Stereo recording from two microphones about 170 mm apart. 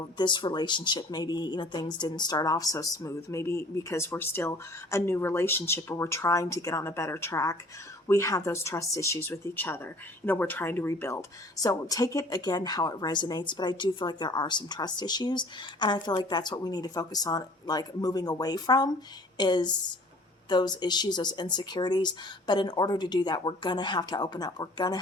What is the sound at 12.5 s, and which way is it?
A woman's voice, 25° left (ahead or behind).